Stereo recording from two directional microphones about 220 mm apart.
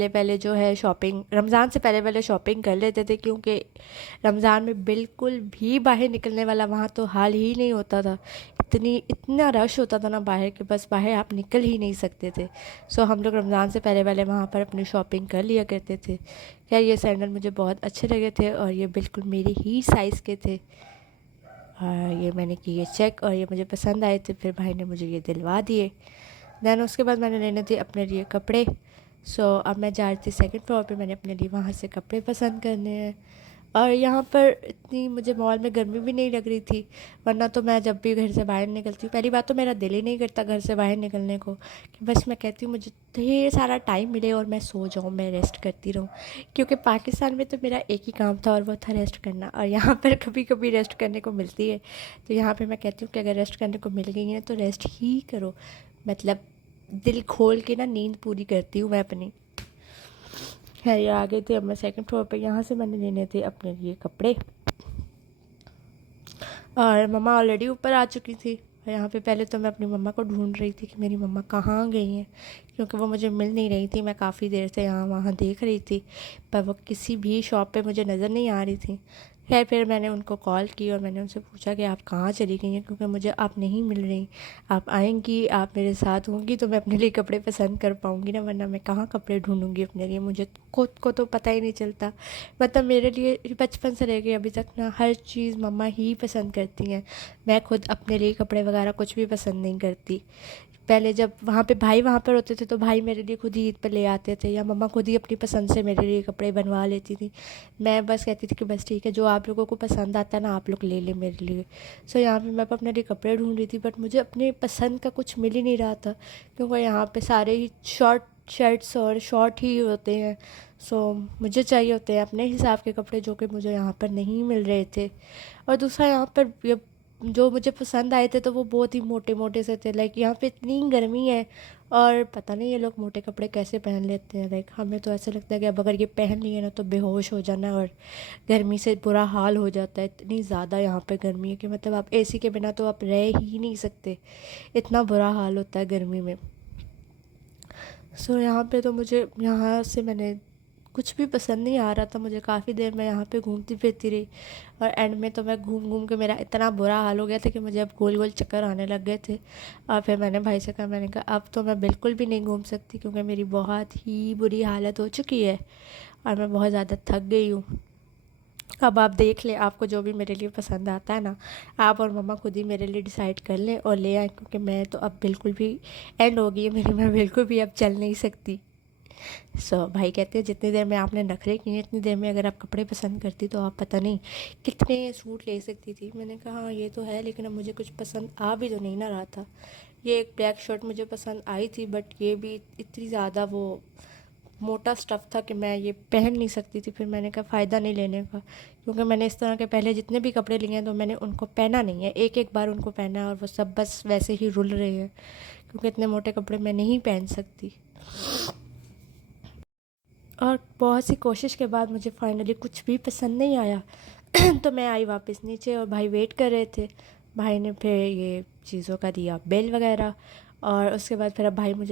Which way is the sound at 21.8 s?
40° right (ahead or behind).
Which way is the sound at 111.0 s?
35° right (ahead or behind).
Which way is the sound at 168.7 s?
40° right (ahead or behind).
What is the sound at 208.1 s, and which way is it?
Snort, 20° right (ahead or behind).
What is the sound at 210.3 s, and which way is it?
A woman's voice, 35° right (ahead or behind).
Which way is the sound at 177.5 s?
35° right (ahead or behind).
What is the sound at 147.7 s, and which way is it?
Speech, 35° right (ahead or behind).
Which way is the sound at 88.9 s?
35° right (ahead or behind).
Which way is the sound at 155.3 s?
35° right (ahead or behind).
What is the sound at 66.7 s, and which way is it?
A woman's voice, 35° right (ahead or behind).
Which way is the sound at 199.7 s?
35° right (ahead or behind).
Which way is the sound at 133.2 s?
35° right (ahead or behind).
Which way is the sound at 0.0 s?
35° right (ahead or behind).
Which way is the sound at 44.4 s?
30° right (ahead or behind).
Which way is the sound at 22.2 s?
40° right (ahead or behind).